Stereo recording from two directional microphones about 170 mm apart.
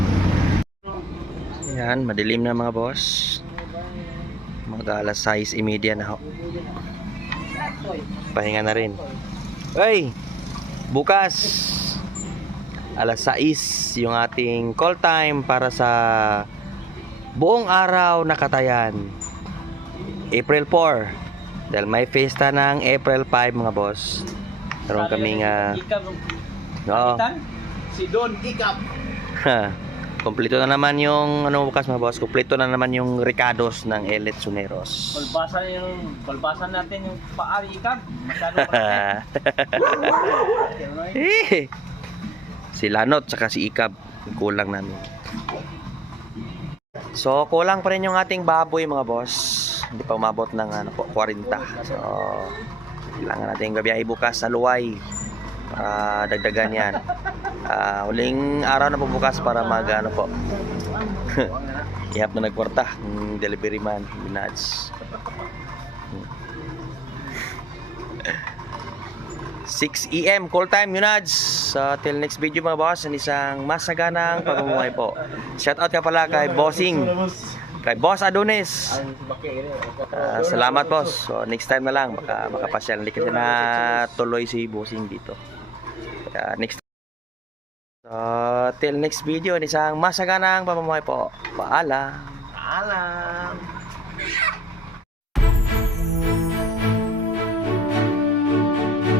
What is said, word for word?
Yan, madilim na mga boss. Mga alas sais imedya na ho. Pahinga na rin. Hey, bukas alas sais yung ating call time para sa buong araw na Katayan, April four. Dahil may fiesta ng April five mga boss. Meron kaming uh, no. Si Don Ikap. Kompleto na naman yung ano bukas mga boss. Kompleto na naman yung recados ng Elite Soneros. Balbasan yung balbasan natin yung paari Ikap. Masyado pa. Eh. Si Lanot saka si Ikab kulang namin. So kulang pa rin yung ating baboy mga boss. Hindi pa umabot ng ano, forty. So kailangan natin gabiyahe bukas sa Luway para dagdagan yan. Uh, huling araw na po bukas para mag ano po ihap na nagkwarta ng delivery man Binats. six A M call time Yunads. So till next video mga boss, ang isang masaganang pamumuhay po. Shout out ka pala kay Bossing, kay Boss Adonis. Uh, salamat boss. So next time na lang baka makapasyal. Hindi kasi na tuloy si Bossing dito. Uh, next So till next video, ang isang masaganang pamumuhay po. Paalam. Paalam.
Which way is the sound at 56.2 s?
15° left (ahead or behind).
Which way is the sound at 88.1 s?
5° left (ahead or behind).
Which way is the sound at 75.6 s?
15° left (ahead or behind).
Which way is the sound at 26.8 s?
15° right (ahead or behind).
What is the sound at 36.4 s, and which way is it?
Speech, 25° left (ahead or behind).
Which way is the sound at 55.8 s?
Centre (ahead or behind).